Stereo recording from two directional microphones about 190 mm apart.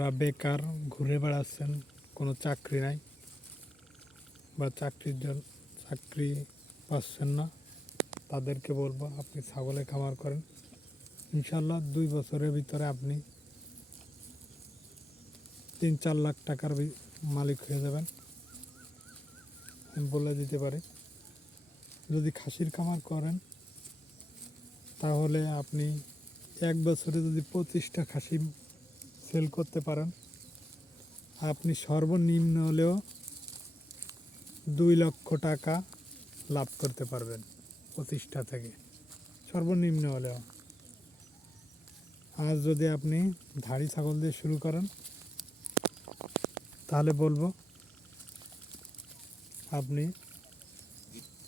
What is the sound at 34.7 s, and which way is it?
Speech, 20° left (ahead or behind).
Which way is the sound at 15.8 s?
20° left (ahead or behind).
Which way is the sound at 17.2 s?
20° left (ahead or behind).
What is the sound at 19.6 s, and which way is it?
Speech, 10° left (ahead or behind).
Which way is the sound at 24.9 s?
25° left (ahead or behind).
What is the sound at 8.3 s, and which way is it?
Speech, 10° left (ahead or behind).